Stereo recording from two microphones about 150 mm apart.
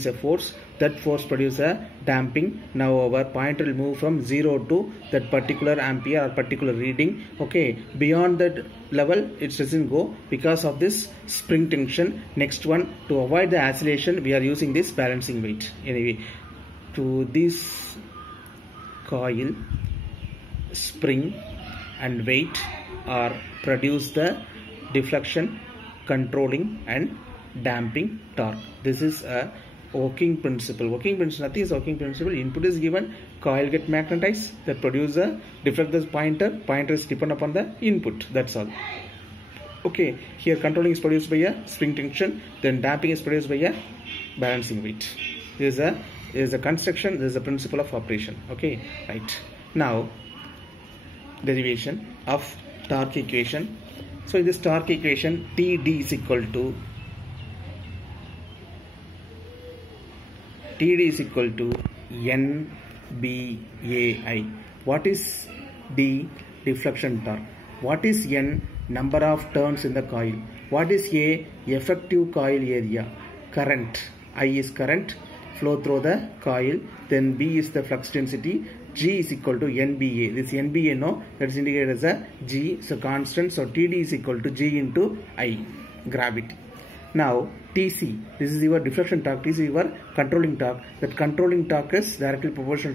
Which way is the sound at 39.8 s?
10° left (ahead or behind).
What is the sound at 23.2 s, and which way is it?
Speech, 10° left (ahead or behind).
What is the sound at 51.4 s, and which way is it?
A man's voice, 15° left (ahead or behind).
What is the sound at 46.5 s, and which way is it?
Speech, 10° left (ahead or behind).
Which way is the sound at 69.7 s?
10° left (ahead or behind).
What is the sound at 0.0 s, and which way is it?
A man's voice, 10° left (ahead or behind).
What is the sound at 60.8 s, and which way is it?
Speech, 10° left (ahead or behind).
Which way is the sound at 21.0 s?
10° left (ahead or behind).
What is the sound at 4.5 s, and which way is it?
Speech, 5° right (ahead or behind).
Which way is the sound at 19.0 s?
10° left (ahead or behind).